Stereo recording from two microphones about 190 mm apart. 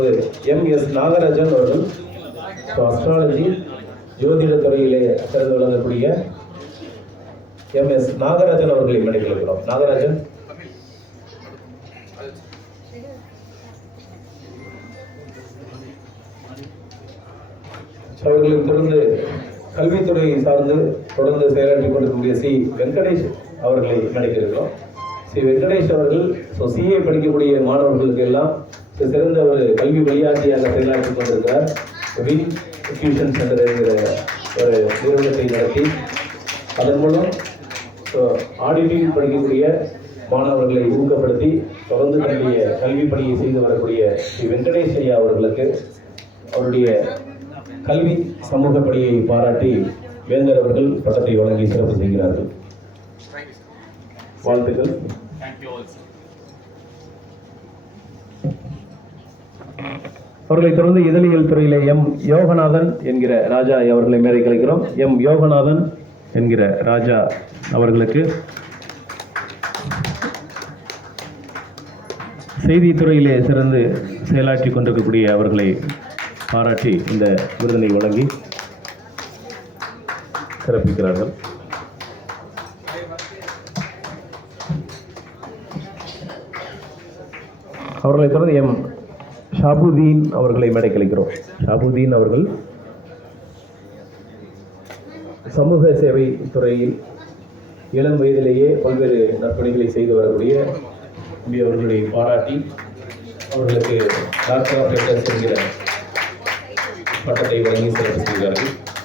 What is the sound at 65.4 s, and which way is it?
Speech, 35° right (ahead or behind).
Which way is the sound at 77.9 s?
50° right (ahead or behind).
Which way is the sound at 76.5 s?
70° right (ahead or behind).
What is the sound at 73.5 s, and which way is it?
Speech, 55° right (ahead or behind).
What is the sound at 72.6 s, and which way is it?
Speech, 80° right.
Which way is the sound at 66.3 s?
75° right (ahead or behind).